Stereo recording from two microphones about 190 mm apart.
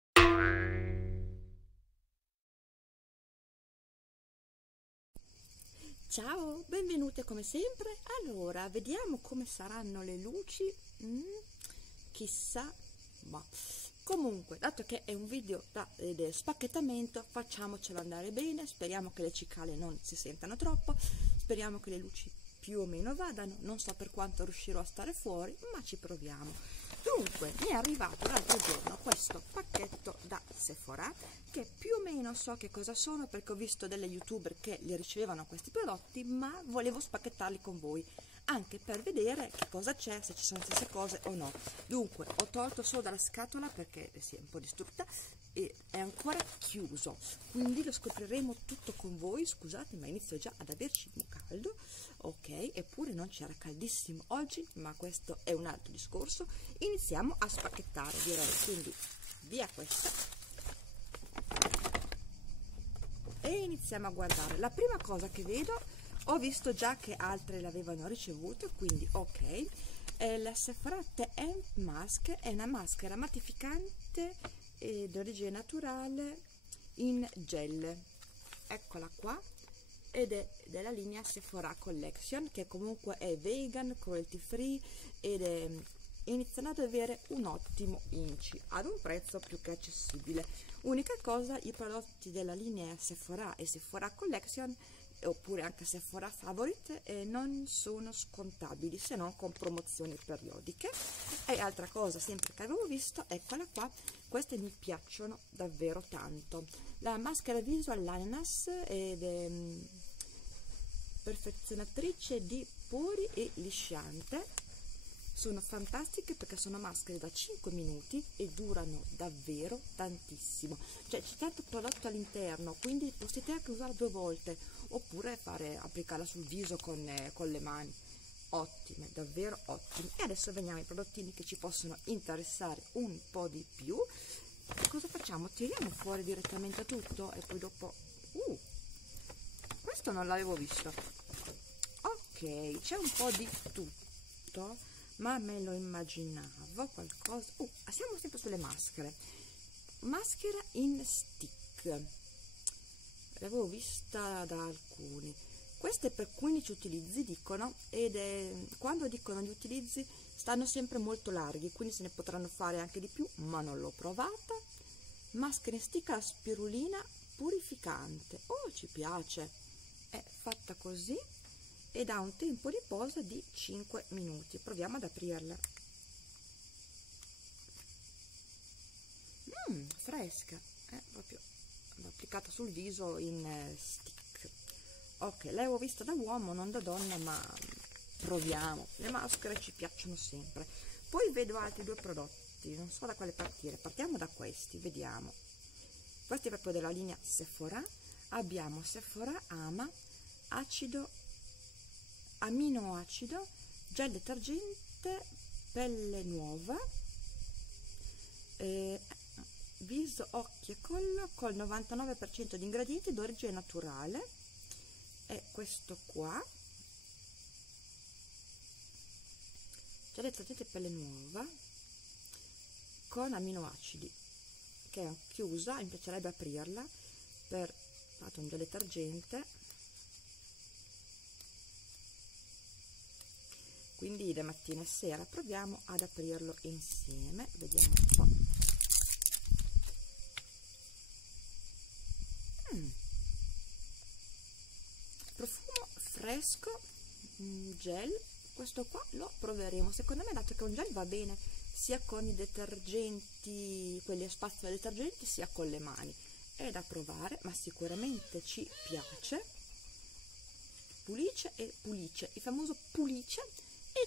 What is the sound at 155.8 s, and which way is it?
Speech, centre (ahead or behind).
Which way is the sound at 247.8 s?
Centre (ahead or behind).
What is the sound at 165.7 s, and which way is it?
Speech, centre (ahead or behind).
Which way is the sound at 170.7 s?
Centre (ahead or behind).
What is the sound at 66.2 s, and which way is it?
Speech, centre (ahead or behind).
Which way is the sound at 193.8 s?
Centre (ahead or behind).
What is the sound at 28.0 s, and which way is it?
Speech, centre (ahead or behind).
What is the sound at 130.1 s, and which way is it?
Speech, centre (ahead or behind).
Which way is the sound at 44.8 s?
10° right (ahead or behind).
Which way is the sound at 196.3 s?
Centre (ahead or behind).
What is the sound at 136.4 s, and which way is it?
Speech, 35° left (ahead or behind).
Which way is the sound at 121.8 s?
Centre (ahead or behind).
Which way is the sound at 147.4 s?
Centre (ahead or behind).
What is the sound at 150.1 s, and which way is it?
Speech, centre (ahead or behind).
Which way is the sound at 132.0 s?
Centre (ahead or behind).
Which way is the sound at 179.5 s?
5° left (ahead or behind).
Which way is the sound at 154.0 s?
Centre (ahead or behind).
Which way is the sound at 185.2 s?
Centre (ahead or behind).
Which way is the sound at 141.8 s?
Centre (ahead or behind).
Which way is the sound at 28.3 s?
15° left (ahead or behind).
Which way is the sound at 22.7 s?
Centre (ahead or behind).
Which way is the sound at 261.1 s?
Centre (ahead or behind).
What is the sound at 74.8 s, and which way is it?
Speech, centre (ahead or behind).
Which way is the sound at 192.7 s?
10° right (ahead or behind).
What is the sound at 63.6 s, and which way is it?
Speech, centre (ahead or behind).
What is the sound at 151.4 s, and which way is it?
Cricket, centre (ahead or behind).